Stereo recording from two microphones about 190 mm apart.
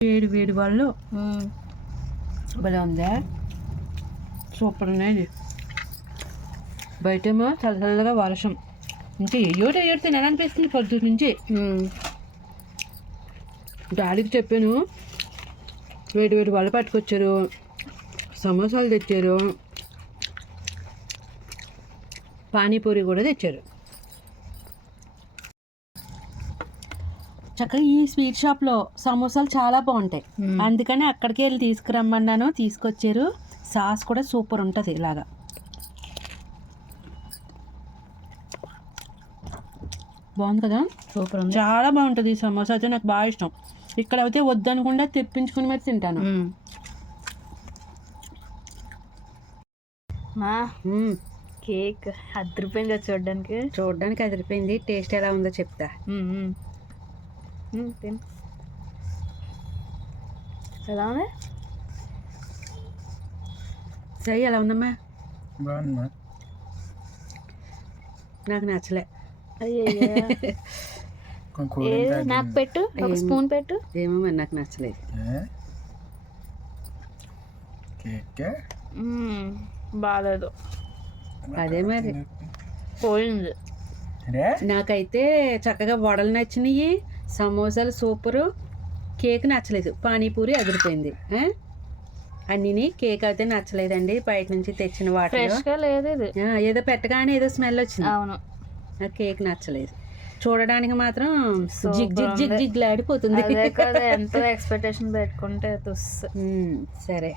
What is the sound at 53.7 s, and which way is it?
Speech, 40° right (ahead or behind).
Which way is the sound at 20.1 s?
65° right (ahead or behind).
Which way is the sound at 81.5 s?
30° right (ahead or behind).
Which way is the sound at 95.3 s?
5° left (ahead or behind).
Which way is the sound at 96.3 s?
40° right (ahead or behind).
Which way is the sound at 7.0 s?
60° right (ahead or behind).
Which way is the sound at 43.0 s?
35° right (ahead or behind).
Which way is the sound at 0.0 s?
65° right (ahead or behind).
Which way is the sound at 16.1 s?
45° right (ahead or behind).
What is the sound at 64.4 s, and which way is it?
Speech, 40° right (ahead or behind).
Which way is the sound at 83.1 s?
5° left (ahead or behind).